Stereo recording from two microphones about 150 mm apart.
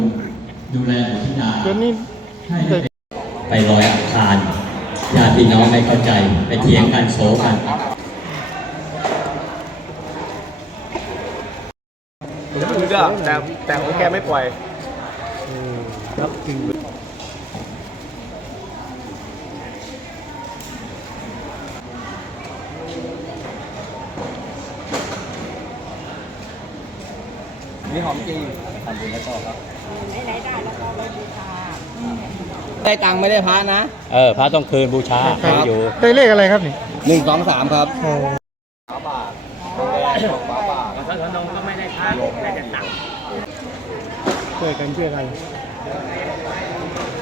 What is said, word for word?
ดูแลหมอธิดาให้ไปลอยอังคารญาติพี่น้องไม่เข้าใจไปเถียงกันโศกันแต่แต่ของแกไม่ปล่อยครับจริงนี่หอมจริงทำบุญแล้วก็ครับไหนๆได้แล้วก็ไปบูชาได้ตังค์ไม่ได้พระนะเออพระต้องคืนบูชาอยู่ได้เลขอะไรครับนี่หนึ่งสองสามครับฝาบาทฝาบาทพระธนงก็ไม่ได้ค่าได้แต่ตังค์ช่วยกันช่วยกัน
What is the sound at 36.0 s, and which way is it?
Speech, 5° left (ahead or behind).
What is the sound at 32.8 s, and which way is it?
Speech, 55° right (ahead or behind).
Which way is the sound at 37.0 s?
55° right (ahead or behind).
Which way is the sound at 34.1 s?
45° left (ahead or behind).